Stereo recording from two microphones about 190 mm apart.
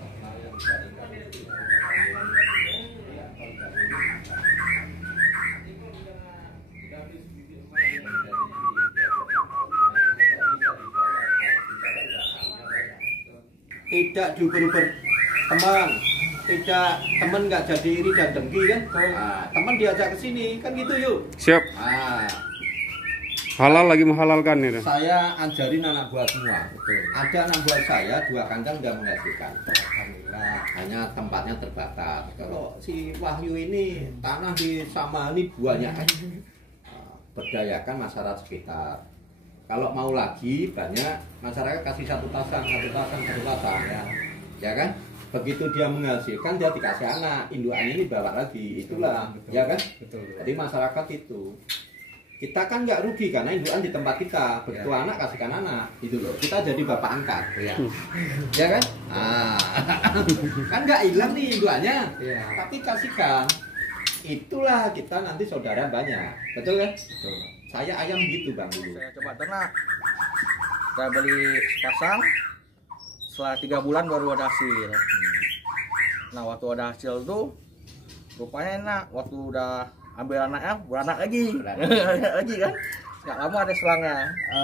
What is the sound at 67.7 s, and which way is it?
Speech, 40° right (ahead or behind).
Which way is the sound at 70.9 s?
Centre (ahead or behind).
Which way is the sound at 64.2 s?
40° right (ahead or behind).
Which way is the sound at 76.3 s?
5° left (ahead or behind).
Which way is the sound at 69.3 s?
Centre (ahead or behind).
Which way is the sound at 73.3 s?
Centre (ahead or behind).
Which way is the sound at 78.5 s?
5° left (ahead or behind).